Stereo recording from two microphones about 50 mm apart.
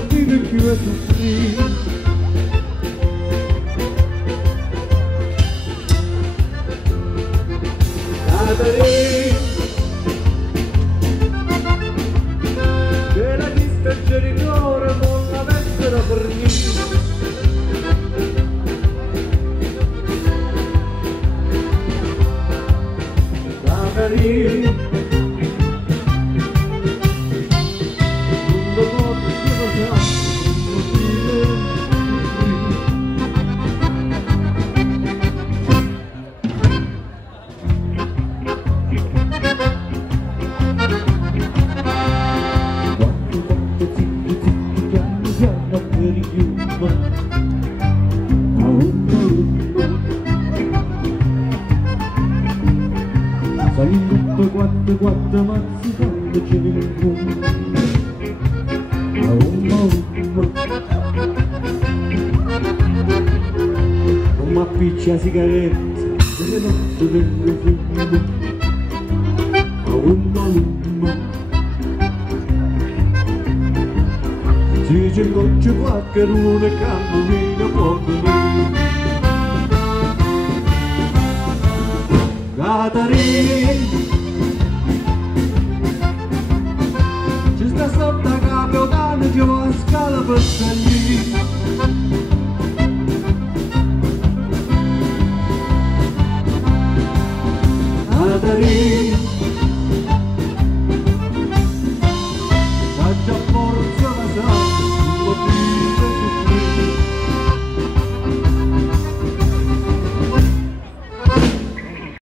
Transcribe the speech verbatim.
vive più a soffrire. Natale, che la disperazione di ora non la metterà per niente. Natale, salendo quattro quattro mazzi quando c'è il mondo a un come appiccia sigaretta delle notte del fiume a un si c'è goccia qualche luna e cammina poco Catarina, ci sta sotto a Capiotano, ci va a scala per salire. Catarina, c'ha già forza la sa, un po' più soffrire.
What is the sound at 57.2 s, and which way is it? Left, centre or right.
Music, centre.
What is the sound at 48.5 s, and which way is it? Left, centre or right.
Music, left.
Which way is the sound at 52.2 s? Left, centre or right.
Left.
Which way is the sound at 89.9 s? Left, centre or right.
Centre.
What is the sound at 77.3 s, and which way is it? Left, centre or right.
Music, centre.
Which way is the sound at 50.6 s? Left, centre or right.
Left.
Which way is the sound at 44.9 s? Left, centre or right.
Centre.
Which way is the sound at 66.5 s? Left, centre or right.
Right.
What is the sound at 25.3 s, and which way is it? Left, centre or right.
Music, right.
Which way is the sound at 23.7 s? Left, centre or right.
Right.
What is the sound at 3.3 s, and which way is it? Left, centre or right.
Music, right.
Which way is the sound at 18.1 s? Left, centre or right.
Right.